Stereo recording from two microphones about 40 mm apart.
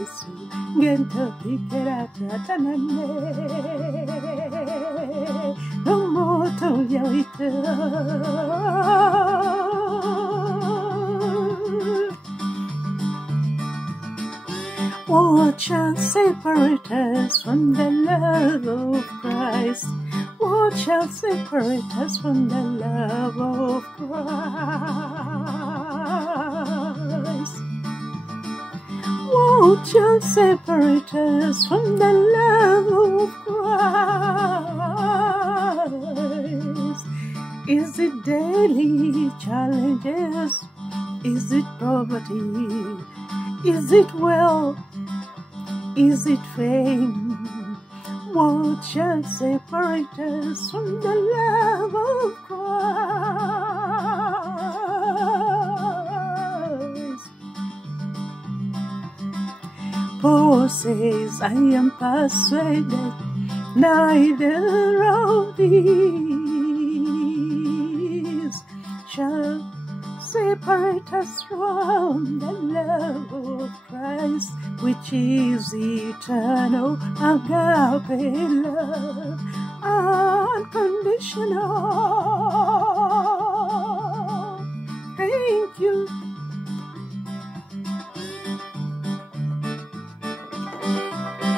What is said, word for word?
Yesu ngento ikerata tanane no moto yaita What shall separate us from the love of Christ? What shall separate us from the love of Christ? What shall separate us from the love of Christ? Is it daily challenges? Is it poverty? Is it wealth? Is it fame? What shall separate us from the love of Christ? Paul says, I am persuaded neither of these shall separate us from the love of Christ, which is eternal, agape love, unconditional. Thank you.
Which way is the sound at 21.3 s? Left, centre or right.
Left.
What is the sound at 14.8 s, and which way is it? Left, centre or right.
Music, left.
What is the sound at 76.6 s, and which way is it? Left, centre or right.
Music, centre.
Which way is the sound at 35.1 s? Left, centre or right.
Left.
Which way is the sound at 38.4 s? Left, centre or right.
Left.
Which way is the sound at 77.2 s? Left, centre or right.
Left.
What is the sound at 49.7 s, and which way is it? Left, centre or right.
Music, left.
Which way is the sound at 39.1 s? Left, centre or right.
Centre.